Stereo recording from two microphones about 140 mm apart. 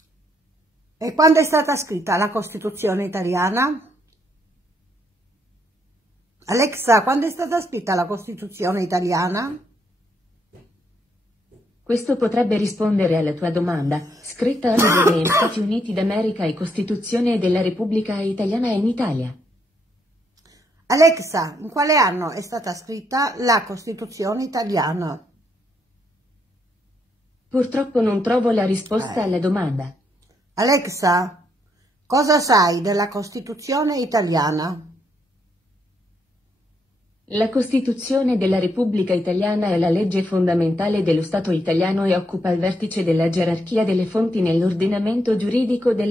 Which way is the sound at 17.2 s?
10° left (ahead or behind).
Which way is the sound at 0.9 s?
25° right (ahead or behind).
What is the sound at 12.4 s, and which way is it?
A woman's voice, 5° left (ahead or behind).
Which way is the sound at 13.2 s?
20° right (ahead or behind).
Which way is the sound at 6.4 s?
20° right (ahead or behind).